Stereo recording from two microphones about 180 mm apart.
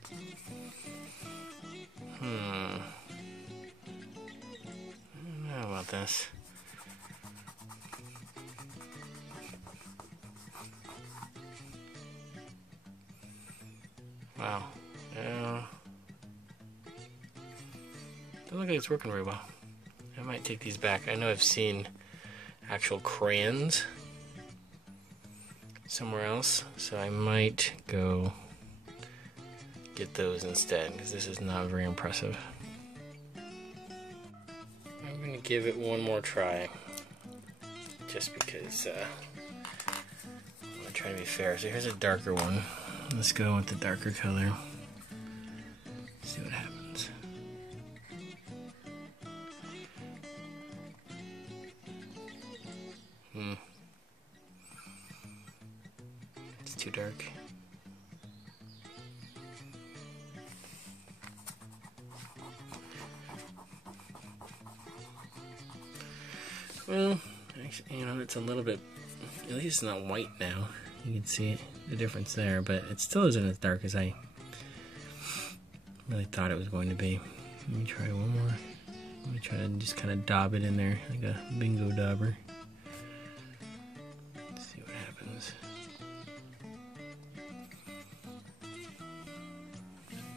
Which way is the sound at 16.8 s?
Centre (ahead or behind).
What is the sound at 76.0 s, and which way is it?
Speech, centre (ahead or behind).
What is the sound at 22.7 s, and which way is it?
Speech, 5° left (ahead or behind).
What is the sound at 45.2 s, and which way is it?
Music, centre (ahead or behind).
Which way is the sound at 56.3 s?
Centre (ahead or behind).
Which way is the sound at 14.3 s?
Centre (ahead or behind).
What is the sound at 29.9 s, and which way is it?
Speech, 5° left (ahead or behind).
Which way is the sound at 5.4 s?
Centre (ahead or behind).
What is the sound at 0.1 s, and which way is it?
Music, centre (ahead or behind).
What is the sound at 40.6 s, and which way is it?
Speech, centre (ahead or behind).